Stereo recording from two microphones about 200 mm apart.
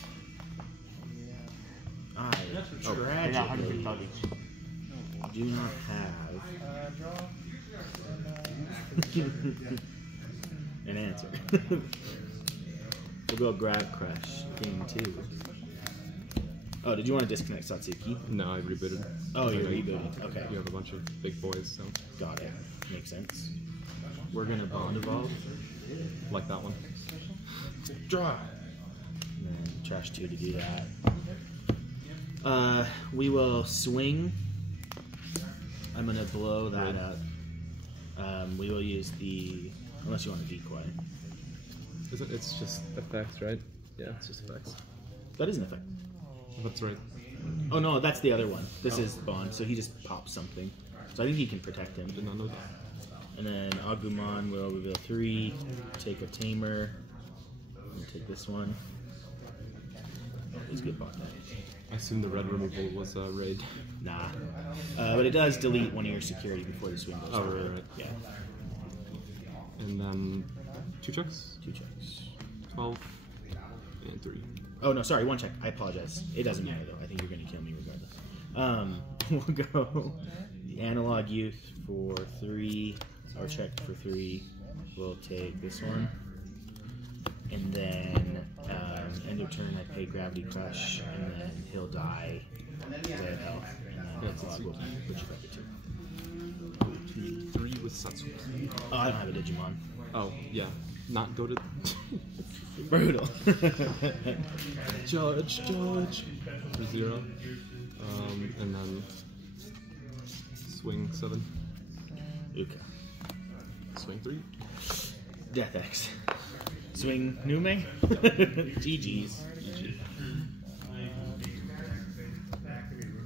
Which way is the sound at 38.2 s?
35° left (ahead or behind).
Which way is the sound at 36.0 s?
30° left (ahead or behind).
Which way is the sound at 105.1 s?
25° right (ahead or behind).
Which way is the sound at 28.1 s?
30° left (ahead or behind).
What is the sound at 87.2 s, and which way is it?
Speech, 35° left (ahead or behind).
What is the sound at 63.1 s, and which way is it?
Speech, 35° right (ahead or behind).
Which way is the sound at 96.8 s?
30° left (ahead or behind).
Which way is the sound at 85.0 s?
35° left (ahead or behind).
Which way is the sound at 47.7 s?
30° left (ahead or behind).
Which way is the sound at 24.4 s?
35° left (ahead or behind).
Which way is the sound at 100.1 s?
30° right (ahead or behind).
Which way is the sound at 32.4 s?
30° left (ahead or behind).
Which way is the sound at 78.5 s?
30° left (ahead or behind).